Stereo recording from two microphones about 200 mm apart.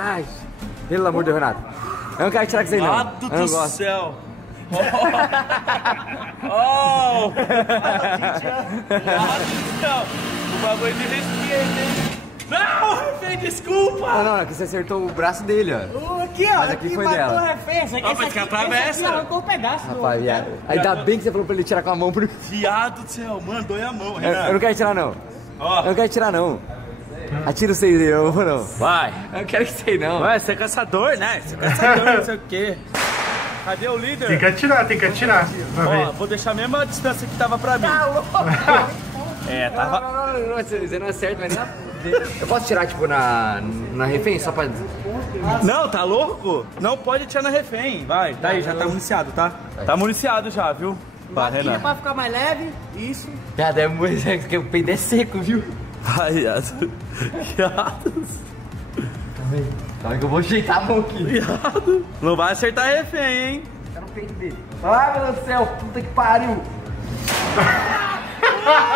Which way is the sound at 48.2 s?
10° right (ahead or behind).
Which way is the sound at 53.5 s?
5° left (ahead or behind).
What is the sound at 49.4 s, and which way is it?
A man's voice, 10° left (ahead or behind).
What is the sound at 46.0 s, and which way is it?
A man's voice, 15° left (ahead or behind).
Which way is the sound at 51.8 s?
10° right (ahead or behind).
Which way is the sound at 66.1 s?
5° left (ahead or behind).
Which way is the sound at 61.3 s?
5° left (ahead or behind).